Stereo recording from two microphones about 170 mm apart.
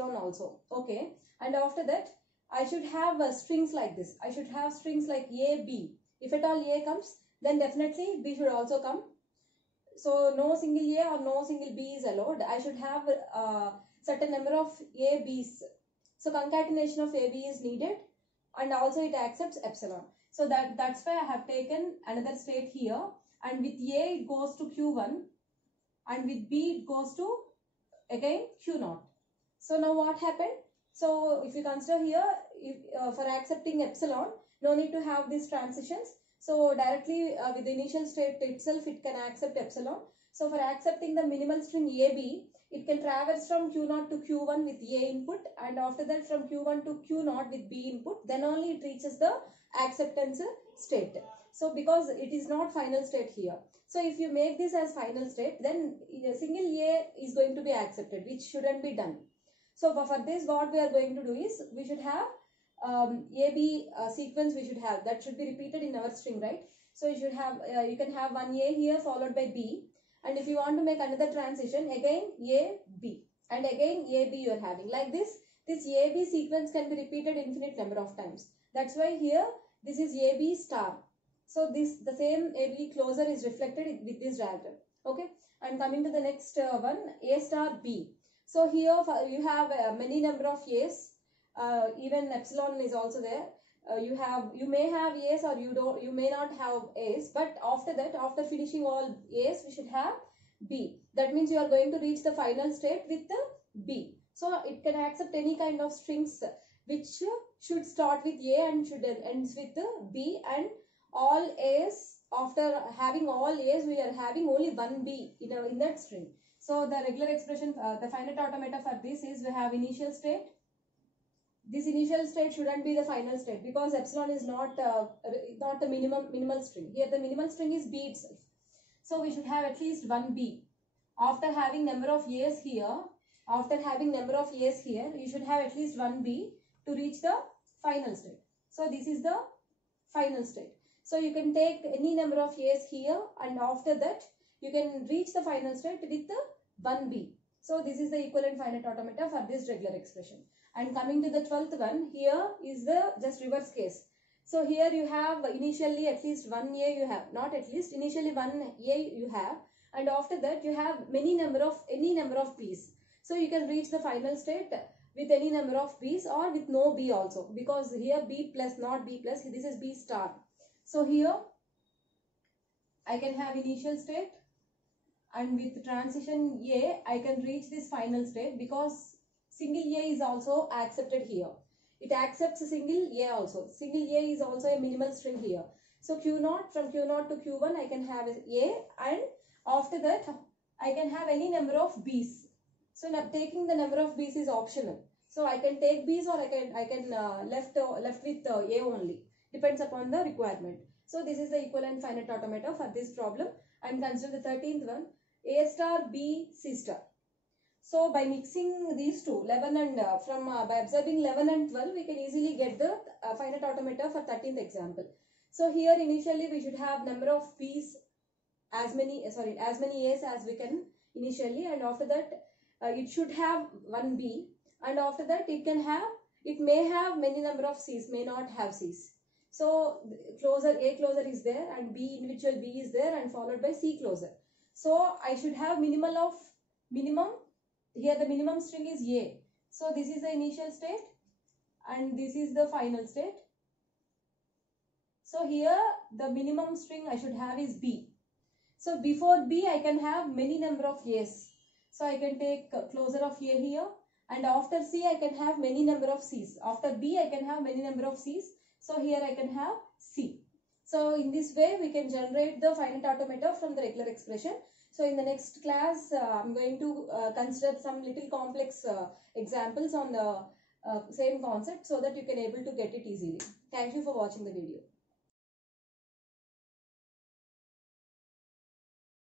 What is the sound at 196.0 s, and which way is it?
A woman's voice, 20° right (ahead or behind).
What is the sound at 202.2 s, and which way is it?
A woman's voice, 10° right (ahead or behind).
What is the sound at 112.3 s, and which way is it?
A woman's voice, 20° right (ahead or behind).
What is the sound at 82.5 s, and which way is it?
A woman's voice, 25° right (ahead or behind).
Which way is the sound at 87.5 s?
20° right (ahead or behind).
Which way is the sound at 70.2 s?
20° right (ahead or behind).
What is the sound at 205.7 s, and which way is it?
A woman's voice, 10° right (ahead or behind).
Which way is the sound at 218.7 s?
20° right (ahead or behind).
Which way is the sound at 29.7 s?
25° right (ahead or behind).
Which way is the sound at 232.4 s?
20° right (ahead or behind).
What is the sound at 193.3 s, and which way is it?
A woman's voice, 20° right (ahead or behind).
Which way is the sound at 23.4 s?
10° right (ahead or behind).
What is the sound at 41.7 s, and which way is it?
A woman's voice, 20° right (ahead or behind).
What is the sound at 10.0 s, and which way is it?
A woman's voice, 20° right (ahead or behind).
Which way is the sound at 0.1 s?
25° right (ahead or behind).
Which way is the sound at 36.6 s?
15° right (ahead or behind).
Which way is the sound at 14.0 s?
20° right (ahead or behind).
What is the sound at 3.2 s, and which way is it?
A woman's voice, 25° right (ahead or behind).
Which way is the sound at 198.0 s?
15° right (ahead or behind).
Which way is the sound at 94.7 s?
20° right (ahead or behind).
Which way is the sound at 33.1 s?
25° right (ahead or behind).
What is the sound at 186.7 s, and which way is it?
A woman's voice, 15° right (ahead or behind).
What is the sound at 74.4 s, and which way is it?
A woman's voice, 20° right (ahead or behind).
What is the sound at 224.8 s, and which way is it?
A woman's voice, 15° right (ahead or behind).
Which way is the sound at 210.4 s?
25° right (ahead or behind).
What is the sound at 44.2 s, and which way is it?
A woman's voice, 20° right (ahead or behind).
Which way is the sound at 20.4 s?
10° right (ahead or behind).